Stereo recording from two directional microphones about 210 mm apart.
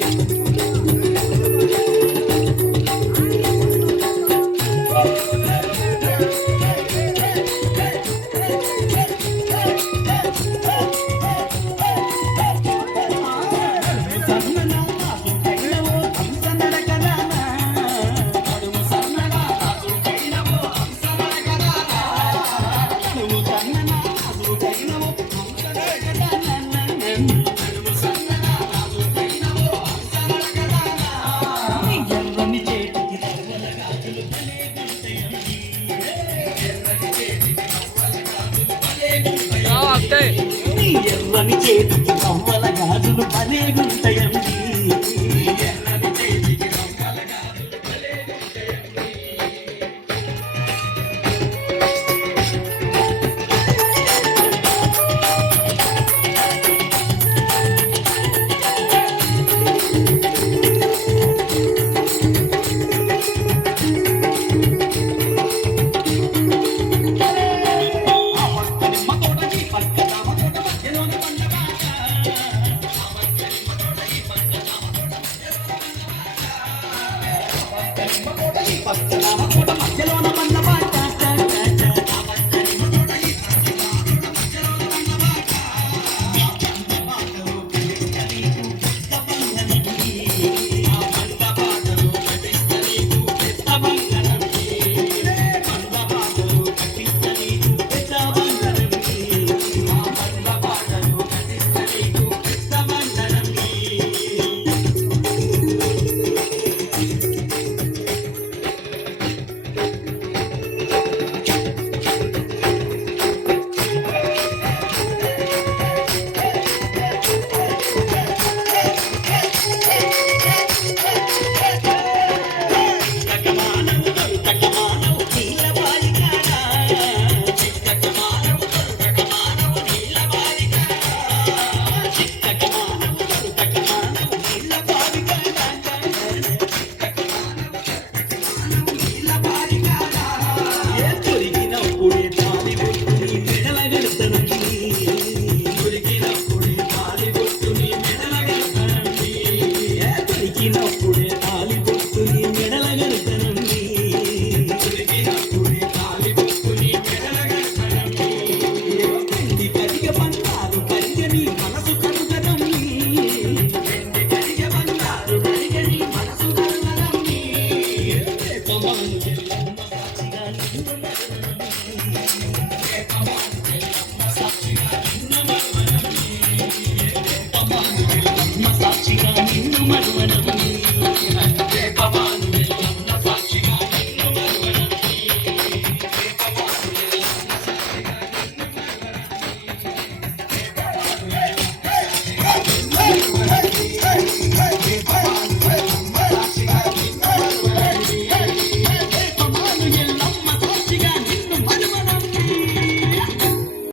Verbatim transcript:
ఎర్రని చేతికి కమ్మల గాజులు భలేగుంటాయండి. ఎర్రని చేతికి కమ్మల గాజులు భలేగుంటాయండి.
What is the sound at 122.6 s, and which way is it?
Music, 45° left (ahead or behind).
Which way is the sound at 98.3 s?
Centre (ahead or behind).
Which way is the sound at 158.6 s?
20° left (ahead or behind).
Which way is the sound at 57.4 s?
30° left (ahead or behind).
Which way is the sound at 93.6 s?
15° left (ahead or behind).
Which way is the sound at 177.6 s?
25° right (ahead or behind).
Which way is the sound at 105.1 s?
Centre (ahead or behind).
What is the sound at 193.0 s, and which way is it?
Music, 20° left (ahead or behind).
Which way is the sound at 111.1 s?
55° left (ahead or behind).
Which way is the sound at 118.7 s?
50° left (ahead or behind).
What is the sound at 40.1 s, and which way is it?
Music, 5° right (ahead or behind).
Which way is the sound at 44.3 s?
Centre (ahead or behind).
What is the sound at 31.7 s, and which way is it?
Music, 10° right (ahead or behind).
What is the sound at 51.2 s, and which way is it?
Music, 55° left (ahead or behind).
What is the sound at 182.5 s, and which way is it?
Music, 25° left (ahead or behind).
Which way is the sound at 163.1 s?
10° left (ahead or behind).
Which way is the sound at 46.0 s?
5° left (ahead or behind).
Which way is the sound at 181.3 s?
5° right (ahead or behind).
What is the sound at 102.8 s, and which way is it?
Music, centre (ahead or behind).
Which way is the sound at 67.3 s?
5° left (ahead or behind).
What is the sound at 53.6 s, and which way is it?
Music, 45° left (ahead or behind).